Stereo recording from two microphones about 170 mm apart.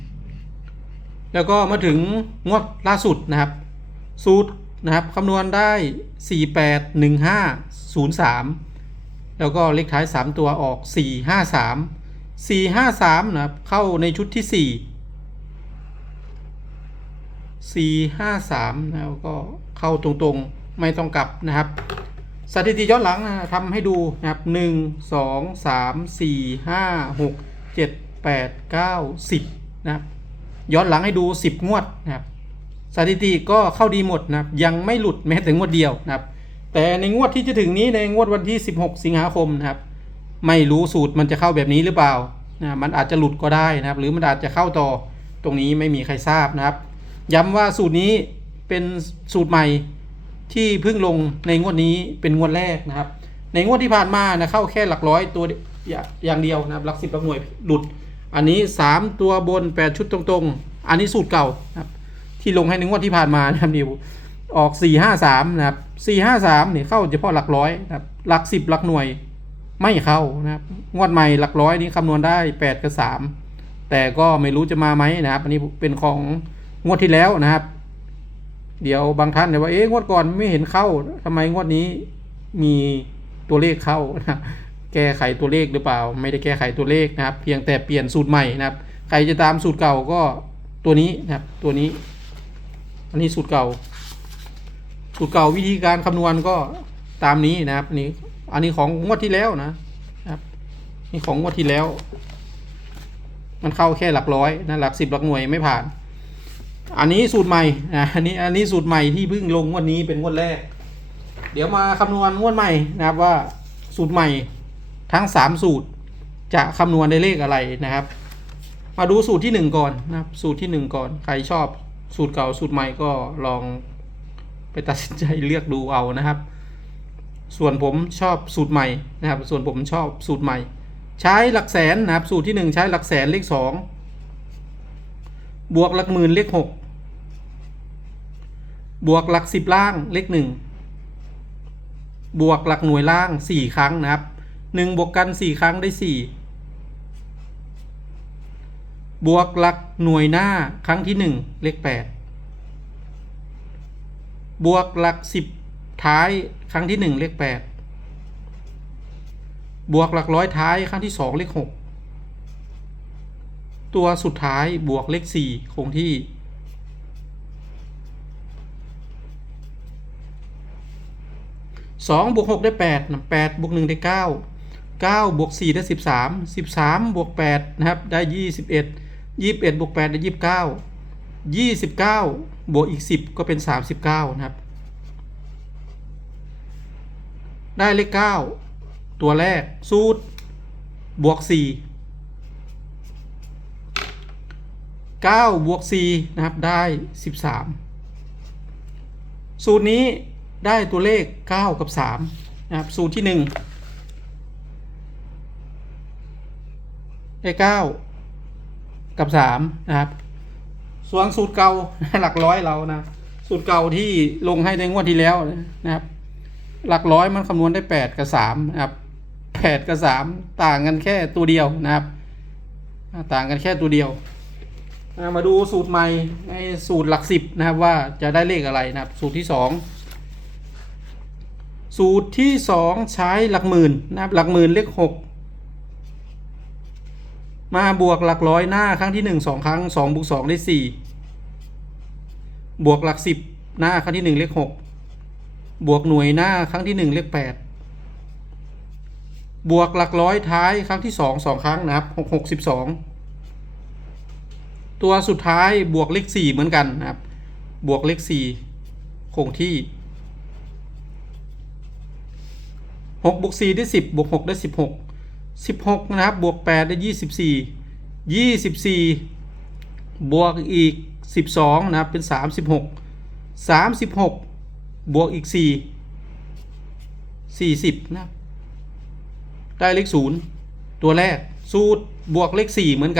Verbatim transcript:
แล้วก็มาถึงงวดล่าสุดนะครับสูตรนะครับคำนวณได้สี่แปดหนึ่งห้าศูนย์สามแล้วก็เลขท้ายสามตัวออกสี่ห้าสาม สี่ห้าสามนะครับเข้าในชุดที่สี่ สี่ห้าสามแล้วก็เข้าตรงๆไม่ต้องกลับนะครับสถิติย้อนหลังนะทำให้ดูนะครับหนึ่ง สอง สาม สี่ ห้า หก เจ็ด แปด เก้า สิบนะครับย้อนหลังให้ดูสิบงวดนะครับสถิติก็เข้าดีหมดนะครับยังไม่หลุดแม้แต่งวดเดียวนะครับแต่ในงวดที่จะถึงนี้ในงวดวันที่สิบหกสิงหาคมนะครับไม่รู้สูตรมันจะเข้าแบบนี้หรือเปล่านะมันอาจจะหลุดก็ได้นะครับหรือมันอาจจะเข้าต่อตรงนี้ไม่มีใครทราบนะครับย้ำว่าสูตรนี้เป็นสูตรใหม่ที่เพิ่งลงในงวดนี้เป็นงวดแรกนะครับในงวดที่ผ่านมานะเข้าแค่หลักร้อยตัวอย่างเดียวนะครับหลักสิบหลักหน่วยหลุดอันนี้สามตัวบนแปดชุดตรงๆอันนี้สูตรเก่านะครับที่ลงให้ในงวดที่ผ่านมานะครับนี่ออกสี่ห้าสามนะครับสี่ห้าสามเนี่ยเข้าเฉพาะหลักร้อยนะครับหลักสิบหลักหน่วยไม่เข้านะครับงวดใหม่หลักร้อยนี้คำนวณได้แปดกับสามแต่ก็ไม่รู้จะมาไหมนะครับอันนี้เป็นของงวดที่แล้วนะครับเดี๋ยวบางท่านเนี่ยว่าเอ๊ะงวดก่อนไม่เห็นเข้าทำไมงวดนี้มีตัวเลขเข้านะแก้ไขตัวเลขหรือเปล่าไม่ได้แก้ไขตัวเลขนะครับเพียงแต่เปลี่ยนสูตรใหม่นะครับใครจะตามสูตรเก่าก็ตัวนี้นะครับตัวนี้อันนี้สูตรเก่าสูตรเก่าวิธีการคำนวณก็ตามนี้นะครับอันนี้อันนี้ของงวดที่แล้วนะครับนี่ของงวดที่แล้วมันเข้าแค่หลักร้อยนะหลักสิบหลักหน่วยไม่ผ่านอันนี้สูตรใหม่นะอันนี้อันนี้สูตรใหม่ที่เพิ่งลงงวดนี้เป็นงวดแรกเดี๋ยวมาคำนวณงวดใหม่นะครับว่าสูตรใหม่ทั้งสามสูตรจะคำนวณได้เลขอะไรนะครับมาดูสูตรที่หนึ่งก่อนนะครับสูตรที่หนึ่งก่อนใครชอบสูตรเก่าสูตรใหม่ก็ลองไปตัดสินใจเลือกดูเอานะครับส่วนผมชอบสูตรใหม่นะครับส่วนผมชอบสูตรใหม่ใช้หลักแสนนะครับสูตรที่หนึ่งใช้หลักแสนเลขสองบวกหลักหมื่นเลขหกบวกหลักสิบล่างเลขหนึ่งบวกหลักหน่วยล่างสี่ครั้งนะครับหนึ่งบวกกันสี่ครั้งได้สี่บวกหลักหน่วยหน้าครั้งที่หนึ่งเลขแปดบวกหลักสิบท้ายครั้งที่หนึ่งเลขแปดบวกหลักร้อยท้ายครั้งที่สองเลขหกตัวสุดท้ายบวกเลขสี่คงที่สองบวกหกได้แปดนะแปดบวกหนึ่งได้เก้าเก้าบวกสี่ได้สิบสามสิบสามบวกแปดนะครับได้ยี่สิบเอ็ดยี่สิบเอ็ดบวกแปดได้ยี่สิบเก้ายี่สิบเก้าบวกอีกสิบก็เป็นสามสิบเก้านะครับได้เลขเก้าตัวแรกสูตรบวกสี่เก้าบวกสี่นะครับได้สิบสามสูตรนี้ได้ตัวเลขเก้ากับสามนะครับสูตรที่หนึ่งได้เก้ากับสามนะครับส่วนสูตรเก่าหลักร้อยเรานะสูตรเก่าที่ลงให้ในงวดที่แล้วนะครับหลักร้อยมันคำนวณได้แปดกับสามนะครับแปดกับสามต่างกันแค่ตัวเดียวนะครับต่างกันแค่ตัวเดียวมาดูสูตรใหม่ในสูตรหลักสิบนะครับว่าจะได้เลขอะไรนะครับสูตรที่สองสูตรที่สองใช้หลักหมื่นนะครับหลักหมื่นเลขหกมาบวกหลักร้อยหน้าครั้งที่หนึ่งสองครั้งสองบวกสองได้สี่บวกหลักสิบหน้าครั้งที่หนึ่งเลขหกบวกหน่วยหน้าครั้งที่หนึ่งเลขแปดบวกหลักร้อยท้ายครั้งที่สองสองครั้งนะครับหกหกสิบสองตัวสุดท้ายบวกเลขสี่เหมือนกันนะครับบวกเลขสี่คงที่หกบวกสี่ได้สิบบวกหกได้สิบหกสิบหกนะครับบวกแปดได้ยี่สิบสี่ยี่สิบสี่บวกอีกสิบสองนะครับเป็นสามสิบหกสามสิบหกบวกอีกสี่ สี่สิบนะได้เลขศูนย์ตัวแรกสูตรบวกเลขสี่เหมือนกัน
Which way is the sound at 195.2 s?
Centre (ahead or behind).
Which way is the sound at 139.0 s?
10° right (ahead or behind).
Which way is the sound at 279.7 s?
Centre (ahead or behind).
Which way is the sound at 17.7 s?
Centre (ahead or behind).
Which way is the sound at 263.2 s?
Centre (ahead or behind).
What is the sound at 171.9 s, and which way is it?
Speech, centre (ahead or behind).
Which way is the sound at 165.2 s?
Centre (ahead or behind).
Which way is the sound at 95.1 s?
5° left (ahead or behind).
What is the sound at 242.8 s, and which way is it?
A man's voice, 10° right (ahead or behind).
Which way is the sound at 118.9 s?
Centre (ahead or behind).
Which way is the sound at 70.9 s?
10° left (ahead or behind).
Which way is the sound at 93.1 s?
5° left (ahead or behind).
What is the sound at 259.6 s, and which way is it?
Speech, 5° right (ahead or behind).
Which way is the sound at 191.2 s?
Centre (ahead or behind).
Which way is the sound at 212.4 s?
5° right (ahead or behind).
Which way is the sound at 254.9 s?
10° right (ahead or behind).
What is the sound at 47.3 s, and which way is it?
Speech, centre (ahead or behind).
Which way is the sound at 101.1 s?
5° left (ahead or behind).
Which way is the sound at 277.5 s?
Centre (ahead or behind).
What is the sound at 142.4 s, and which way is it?
Speech, 10° right (ahead or behind).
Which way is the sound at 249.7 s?
5° right (ahead or behind).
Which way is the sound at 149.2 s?
5° right (ahead or behind).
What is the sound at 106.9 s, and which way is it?
Speech, centre (ahead or behind).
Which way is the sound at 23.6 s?
10° left (ahead or behind).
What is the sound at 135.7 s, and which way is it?
Speech, 15° right (ahead or behind).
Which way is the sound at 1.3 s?
5° right (ahead or behind).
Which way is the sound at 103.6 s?
5° left (ahead or behind).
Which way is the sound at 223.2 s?
Centre (ahead or behind).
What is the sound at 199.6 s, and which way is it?
A man's voice, centre (ahead or behind).